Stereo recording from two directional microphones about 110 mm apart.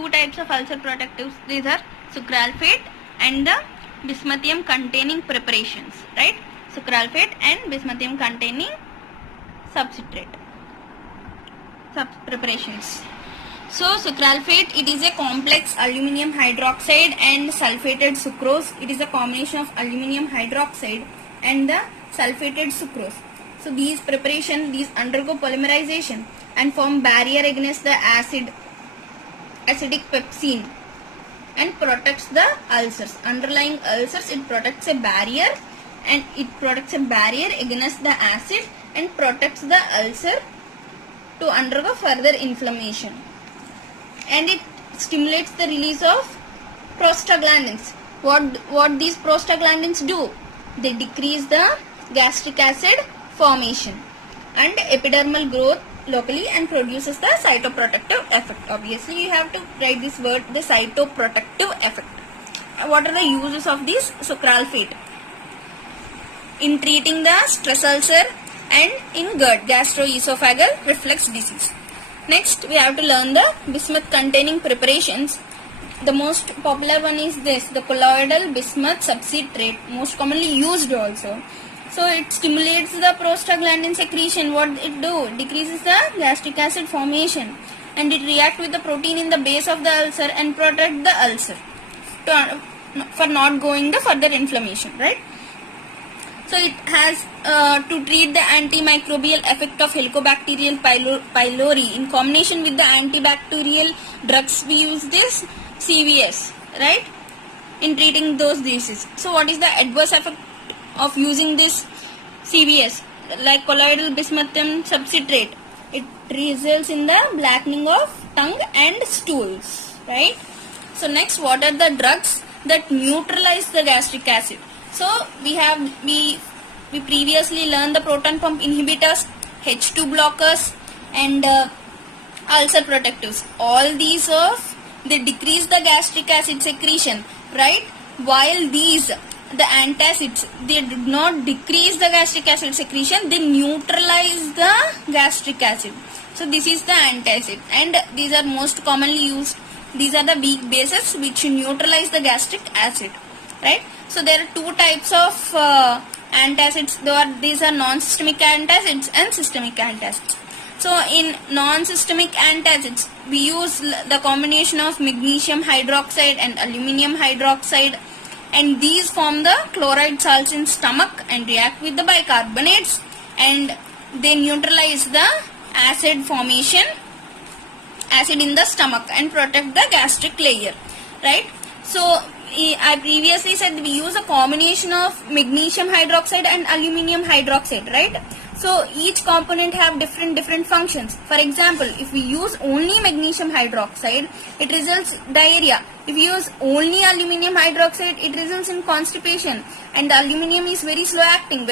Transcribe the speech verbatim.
Two types of ulcer protectives. These are sucralfate and the bismuthium containing preparations, right? Sucralfate and bismuthium containing substrate sub preparations. So sucralfate, it is a complex aluminium hydroxide and sulfated sucrose. It is a combination of aluminium hydroxide and the sulfated sucrose. So these preparations, these undergo polymerization and form barrier against the acid acidic pepsine and protects the ulcers. Underlying ulcers, it protects a barrier and it protects a barrier against the acid and protects the ulcer to undergo further inflammation. And it stimulates the release of prostaglandins. What, what these prostaglandins do? They decrease the gastric acid formation and epidermal growth locally and produces the cytoprotective effect. Obviously, you have to write this word, the cytoprotective effect. What are the uses of this sucralfate? In treating the stress ulcer and in GERD, gastroesophageal reflux disease. Next, we have to learn the bismuth containing preparations. The most popular one is this, the colloidal bismuth subcitrate, most commonly used also. So it stimulates the prostaglandin secretion. What it do? It decreases the gastric acid formation and it reacts with the protein in the base of the ulcer and protect the ulcer to, for not going the further inflammation, right? So it has uh, to treat the antimicrobial effect of Helicobacterial pylori in combination with the antibacterial drugs. We use this C V S, right, in treating those diseases. So what is the adverse effect of using this C V S? Like colloidal bismuthum subcitrate, it results in the blackening of tongue and stools, right? So next, what are the drugs that neutralize the gastric acid? So we have we we previously learned the proton pump inhibitors, H two blockers and uh, ulcer protectives. All these of they decrease the gastric acid secretion, right? While these the antacids, they do not decrease the gastric acid secretion, they neutralize the gastric acid. So this is the antacid and these are most commonly used. These are the weak bases which neutralize the gastric acid, right? So there are two types of uh, antacids. There are, these are non-systemic antacids and systemic antacids. So in non-systemic antacids, we use the combination of magnesium hydroxide and aluminium hydroxide, and these form the chloride salts in stomach and react with the bicarbonates and they neutralize the acid formation, acid in the stomach and protect the gastric layer, right? So I previously said we use a combination of magnesium hydroxide and aluminium hydroxide, right? So each component have different different functions. For example, if we use only magnesium hydroxide, it results diarrhea. If we use only aluminium hydroxide, it results in constipation, and the aluminium is very slow acting.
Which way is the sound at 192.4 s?
30° right (ahead or behind).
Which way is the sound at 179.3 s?
45° right (ahead or behind).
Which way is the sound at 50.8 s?
85° right.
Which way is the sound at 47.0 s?
90° right.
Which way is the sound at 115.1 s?
90° right.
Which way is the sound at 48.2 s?
65° right (ahead or behind).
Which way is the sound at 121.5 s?
50° right (ahead or behind).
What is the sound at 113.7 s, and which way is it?
A woman's voice, 60° right (ahead or behind).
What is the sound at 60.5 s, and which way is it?
A woman's voice, 60° right (ahead or behind).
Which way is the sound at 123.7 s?
75° right (ahead or behind).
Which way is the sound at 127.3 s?
65° right (ahead or behind).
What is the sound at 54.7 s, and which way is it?
Speech, 90° right.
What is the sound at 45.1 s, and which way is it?
Speech, 90° right.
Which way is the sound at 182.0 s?
65° right (ahead or behind).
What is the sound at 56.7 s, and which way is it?
A woman's voice, 60° right (ahead or behind).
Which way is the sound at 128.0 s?
55° right (ahead or behind).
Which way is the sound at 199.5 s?
35° right (ahead or behind).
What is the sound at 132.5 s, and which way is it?
A woman's voice, 70° right (ahead or behind).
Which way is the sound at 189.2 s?
45° right (ahead or behind).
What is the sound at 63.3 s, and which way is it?
A woman's voice, 20° right (ahead or behind).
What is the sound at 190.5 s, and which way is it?
A woman's voice, 25° right (ahead or behind).